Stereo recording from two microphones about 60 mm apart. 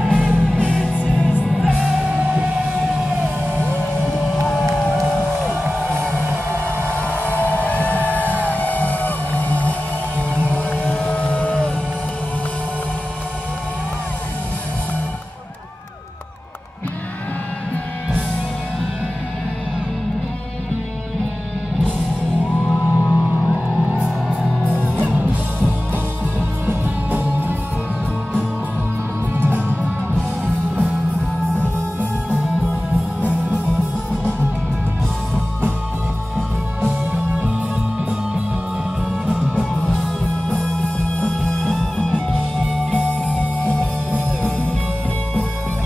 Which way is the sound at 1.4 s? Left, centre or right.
Centre.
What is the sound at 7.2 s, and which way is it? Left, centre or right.
Music, left.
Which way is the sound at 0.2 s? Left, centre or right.
Centre.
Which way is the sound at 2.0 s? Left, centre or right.
Right.